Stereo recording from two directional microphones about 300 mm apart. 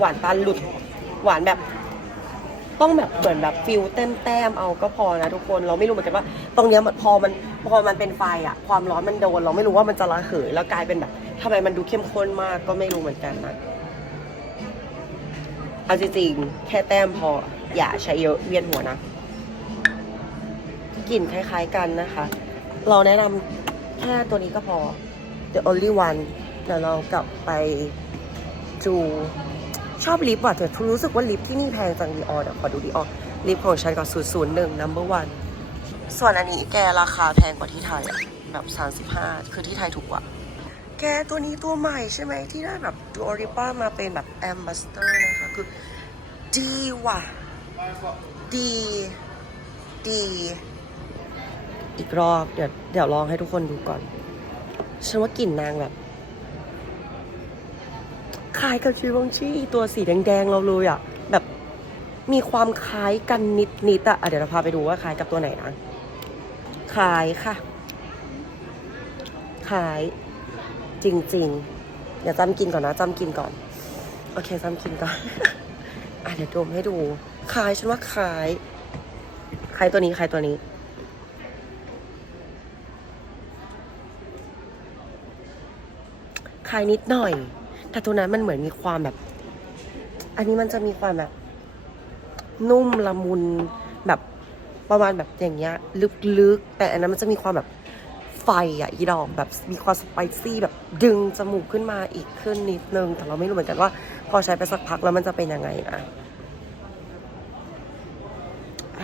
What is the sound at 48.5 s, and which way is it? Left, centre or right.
Speech, centre.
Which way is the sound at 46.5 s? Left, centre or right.
Centre.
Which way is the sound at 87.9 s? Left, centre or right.
Centre.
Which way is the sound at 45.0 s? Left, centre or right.
Centre.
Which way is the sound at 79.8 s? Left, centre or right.
Centre.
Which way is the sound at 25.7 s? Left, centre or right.
Centre.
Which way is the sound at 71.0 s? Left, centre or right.
Centre.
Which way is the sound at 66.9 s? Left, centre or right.
Centre.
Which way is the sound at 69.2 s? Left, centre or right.
Centre.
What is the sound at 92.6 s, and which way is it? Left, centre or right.
A woman's voice, centre.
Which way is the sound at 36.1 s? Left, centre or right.
Centre.